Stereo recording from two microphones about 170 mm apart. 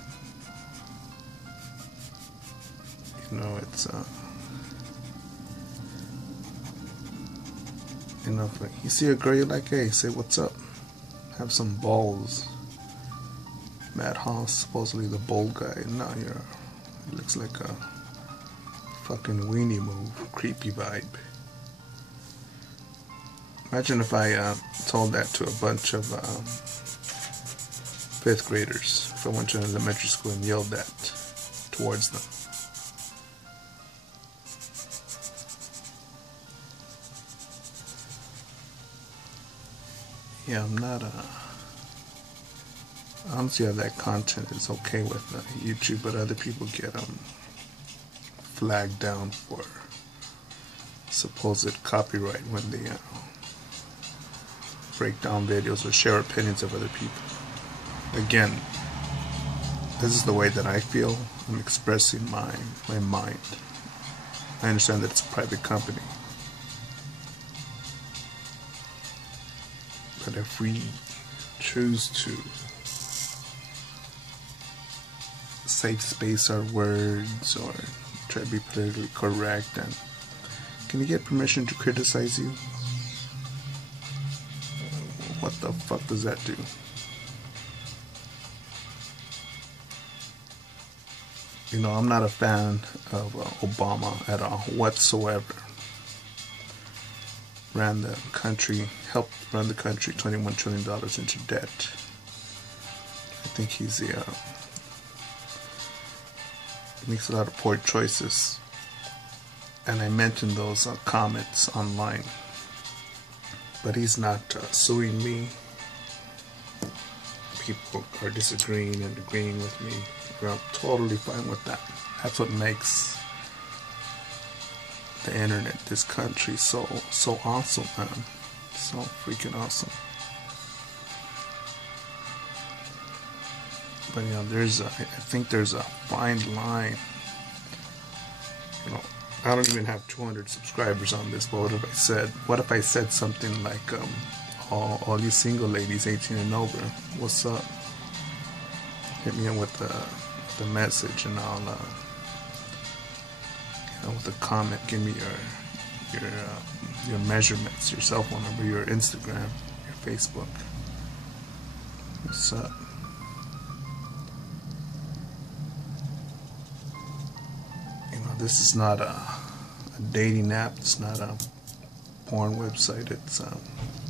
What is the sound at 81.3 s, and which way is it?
Speech, 10° right (ahead or behind).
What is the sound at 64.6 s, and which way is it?
Speech, 5° right (ahead or behind).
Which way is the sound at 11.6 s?
10° right (ahead or behind).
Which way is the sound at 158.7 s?
10° right (ahead or behind).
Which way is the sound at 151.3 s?
25° right (ahead or behind).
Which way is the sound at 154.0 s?
10° right (ahead or behind).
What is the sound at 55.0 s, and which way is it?
Speech, 10° right (ahead or behind).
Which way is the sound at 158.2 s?
30° right (ahead or behind).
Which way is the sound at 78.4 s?
15° right (ahead or behind).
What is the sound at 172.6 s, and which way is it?
Speech, 10° right (ahead or behind).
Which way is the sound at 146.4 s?
30° right (ahead or behind).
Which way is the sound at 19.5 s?
10° right (ahead or behind).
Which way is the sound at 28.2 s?
5° right (ahead or behind).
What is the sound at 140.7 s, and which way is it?
Speech, centre (ahead or behind).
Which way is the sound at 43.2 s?
10° right (ahead or behind).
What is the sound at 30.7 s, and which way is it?
Speech, 5° right (ahead or behind).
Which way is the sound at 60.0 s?
30° right (ahead or behind).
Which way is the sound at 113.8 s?
Centre (ahead or behind).